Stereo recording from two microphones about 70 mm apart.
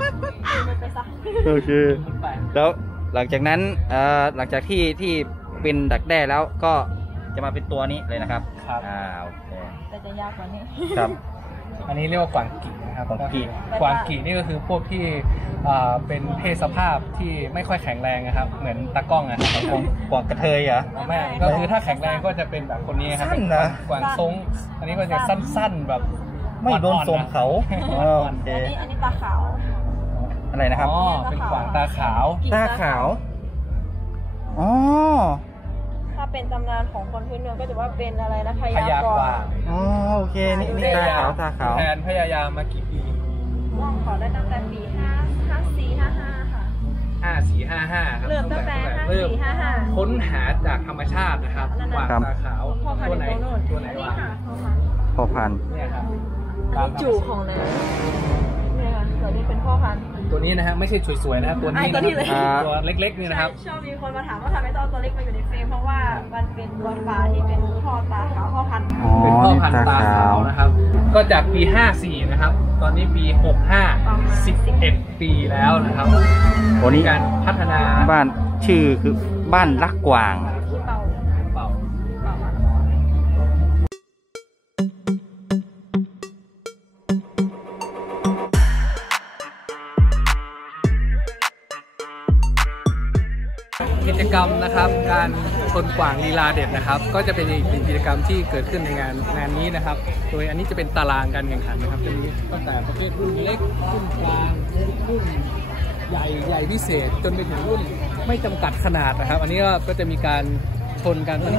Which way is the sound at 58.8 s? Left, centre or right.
Right.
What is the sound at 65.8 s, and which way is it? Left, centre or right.
A woman's voice, centre.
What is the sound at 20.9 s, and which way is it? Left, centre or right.
Speech, right.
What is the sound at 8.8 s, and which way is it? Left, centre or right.
Speech, left.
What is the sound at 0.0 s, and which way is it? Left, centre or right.
Crow, centre.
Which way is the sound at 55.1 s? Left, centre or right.
Left.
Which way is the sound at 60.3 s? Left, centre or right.
Right.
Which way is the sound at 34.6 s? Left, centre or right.
Centre.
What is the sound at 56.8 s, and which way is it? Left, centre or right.
Speech, right.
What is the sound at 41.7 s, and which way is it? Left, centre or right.
Speech, right.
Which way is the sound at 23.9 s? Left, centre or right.
Right.